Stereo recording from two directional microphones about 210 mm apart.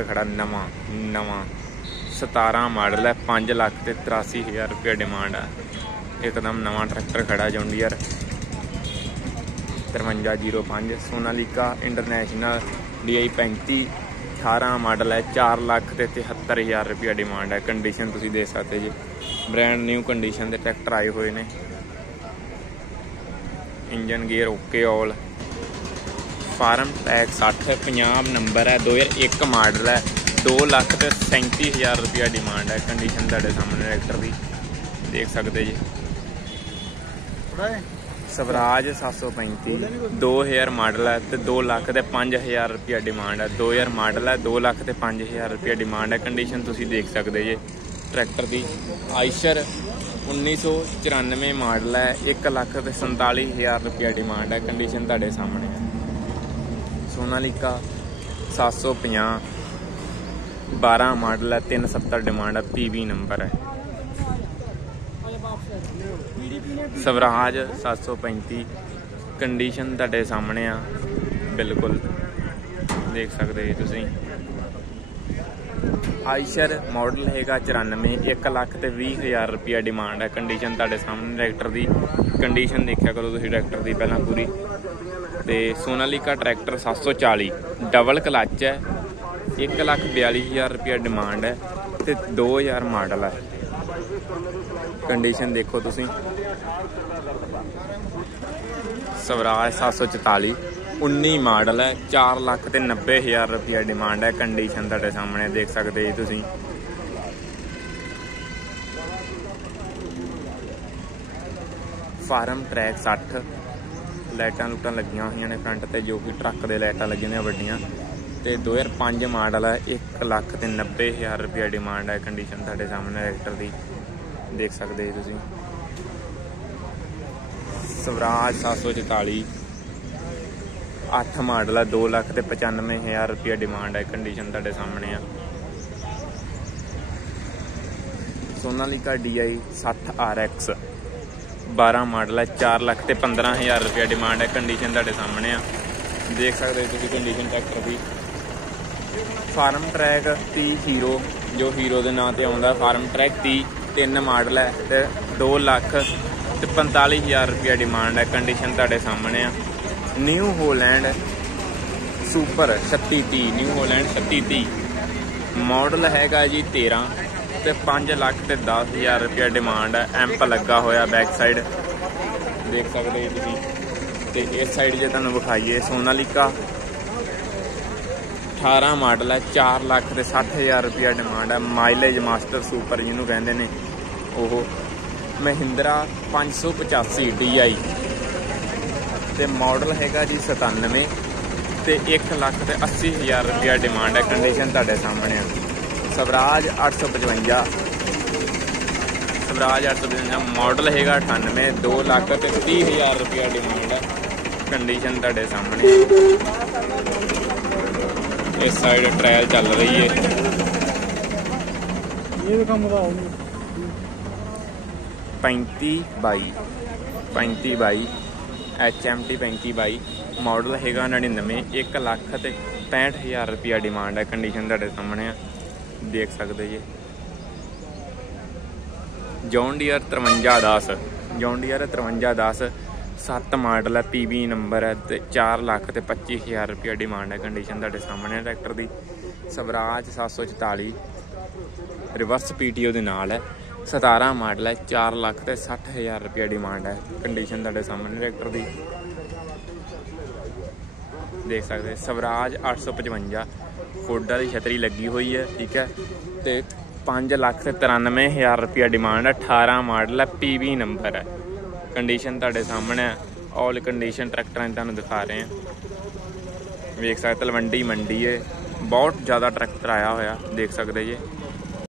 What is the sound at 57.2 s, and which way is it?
Speech, 15° left (ahead or behind).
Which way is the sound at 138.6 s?
15° left (ahead or behind).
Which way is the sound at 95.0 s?
15° right (ahead or behind).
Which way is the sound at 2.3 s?
Centre (ahead or behind).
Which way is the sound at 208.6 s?
30° left (ahead or behind).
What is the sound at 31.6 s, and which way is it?
Speech, centre (ahead or behind).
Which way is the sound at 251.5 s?
5° left (ahead or behind).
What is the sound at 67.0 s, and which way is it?
Speech, centre (ahead or behind).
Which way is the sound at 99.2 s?
5° left (ahead or behind).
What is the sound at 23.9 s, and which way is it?
Speech, 5° left (ahead or behind).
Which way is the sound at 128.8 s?
25° left (ahead or behind).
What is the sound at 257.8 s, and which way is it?
Speech, centre (ahead or behind).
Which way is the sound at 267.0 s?
10° left (ahead or behind).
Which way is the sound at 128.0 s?
15° left (ahead or behind).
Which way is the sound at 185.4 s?
15° left (ahead or behind).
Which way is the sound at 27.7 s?
35° left (ahead or behind).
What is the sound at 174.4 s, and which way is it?
Speech, 25° left (ahead or behind).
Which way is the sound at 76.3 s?
15° left (ahead or behind).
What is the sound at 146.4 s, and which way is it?
Speech, 15° left (ahead or behind).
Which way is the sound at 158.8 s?
5° left (ahead or behind).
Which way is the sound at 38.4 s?
10° left (ahead or behind).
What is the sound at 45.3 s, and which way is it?
Speech, 5° left (ahead or behind).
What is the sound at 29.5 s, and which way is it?
Speech, 15° left (ahead or behind).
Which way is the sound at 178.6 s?
30° left (ahead or behind).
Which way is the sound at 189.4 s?
15° left (ahead or behind).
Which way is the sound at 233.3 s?
5° right (ahead or behind).